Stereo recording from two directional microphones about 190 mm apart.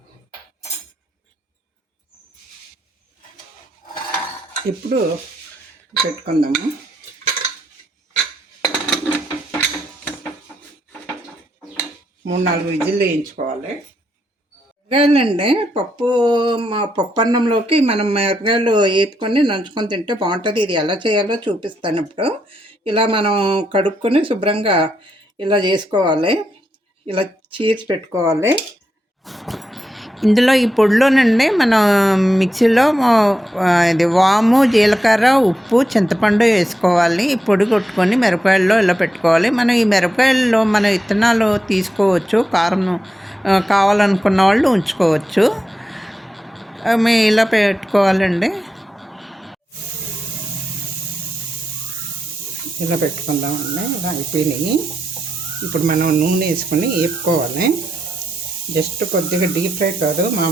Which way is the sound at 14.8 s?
30° right (ahead or behind).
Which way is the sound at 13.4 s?
40° right (ahead or behind).